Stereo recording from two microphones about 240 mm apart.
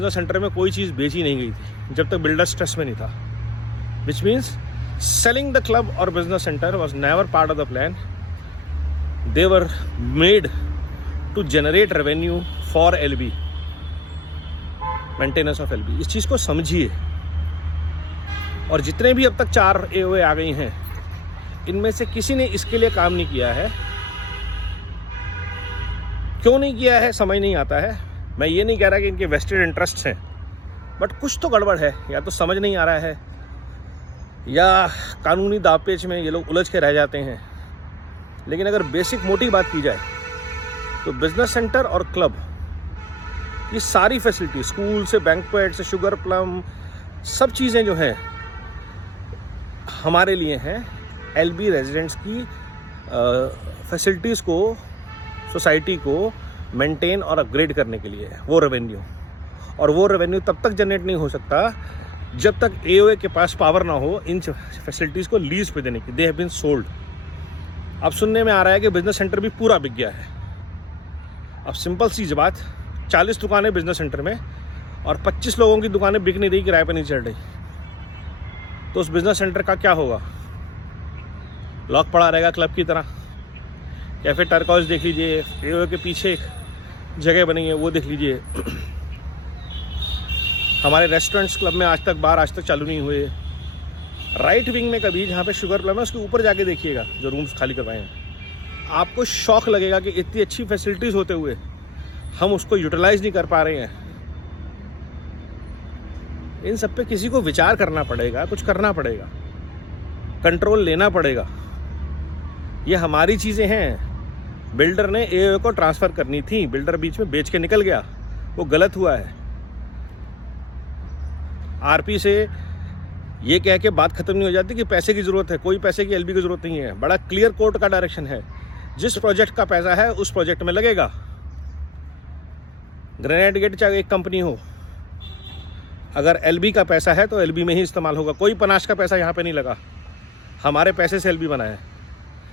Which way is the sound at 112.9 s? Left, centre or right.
Left.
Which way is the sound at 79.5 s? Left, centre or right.
Left.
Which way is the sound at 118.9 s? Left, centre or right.
Left.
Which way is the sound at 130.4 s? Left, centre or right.
Left.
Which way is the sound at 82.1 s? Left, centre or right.
Left.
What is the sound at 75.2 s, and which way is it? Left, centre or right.
Speech, centre.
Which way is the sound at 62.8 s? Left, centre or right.
Left.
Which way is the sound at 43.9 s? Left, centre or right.
Centre.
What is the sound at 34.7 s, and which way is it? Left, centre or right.
Speech, right.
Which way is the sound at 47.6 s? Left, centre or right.
Centre.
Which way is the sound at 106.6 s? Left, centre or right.
Left.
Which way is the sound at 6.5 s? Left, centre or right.
Left.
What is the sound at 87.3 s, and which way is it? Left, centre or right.
Speech, left.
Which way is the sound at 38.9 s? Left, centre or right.
Centre.